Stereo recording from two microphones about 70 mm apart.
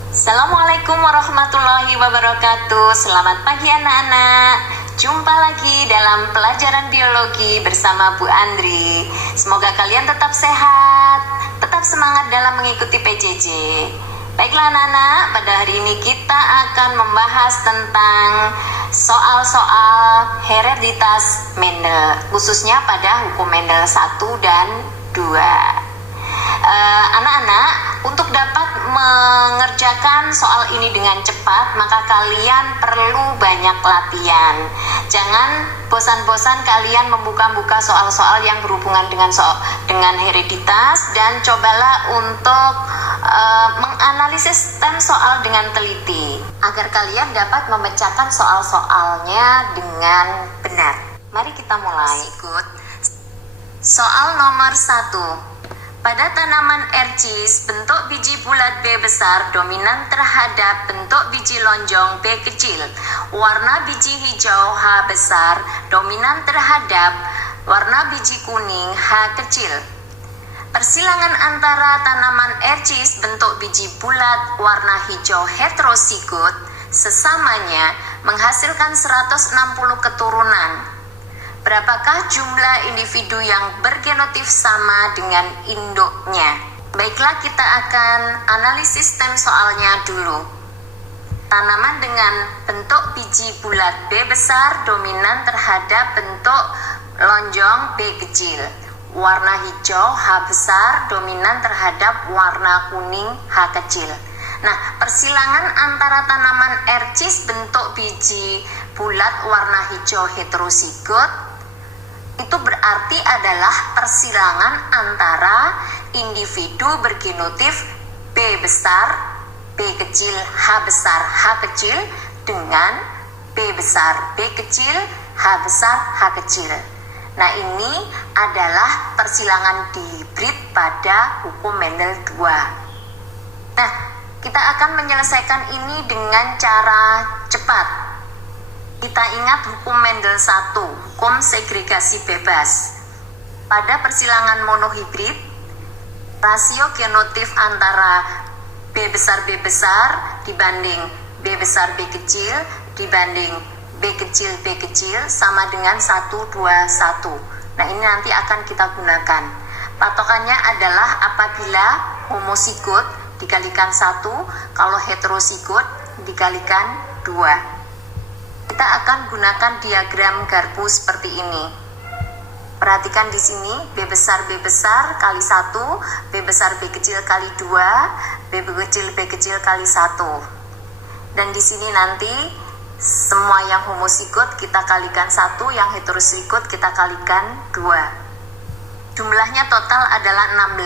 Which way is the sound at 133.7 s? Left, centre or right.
Right.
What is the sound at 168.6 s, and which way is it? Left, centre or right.
A woman's voice, right.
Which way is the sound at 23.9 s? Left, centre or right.
Right.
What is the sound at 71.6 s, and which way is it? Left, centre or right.
A woman's voice, right.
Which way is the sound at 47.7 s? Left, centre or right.
Right.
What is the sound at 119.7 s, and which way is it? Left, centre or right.
A woman's voice, right.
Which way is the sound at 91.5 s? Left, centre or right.
Right.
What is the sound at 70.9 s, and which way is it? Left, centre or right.
A woman's voice, right.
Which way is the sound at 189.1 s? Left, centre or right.
Right.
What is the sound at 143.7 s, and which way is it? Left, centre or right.
A woman's voice, right.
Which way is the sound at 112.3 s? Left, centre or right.
Right.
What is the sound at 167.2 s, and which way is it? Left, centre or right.
Speech, right.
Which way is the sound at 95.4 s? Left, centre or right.
Right.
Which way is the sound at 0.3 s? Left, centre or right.
Right.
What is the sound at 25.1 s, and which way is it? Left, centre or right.
Speech, right.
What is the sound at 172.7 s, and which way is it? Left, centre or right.
A woman's voice, right.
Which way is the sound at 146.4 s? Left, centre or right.
Right.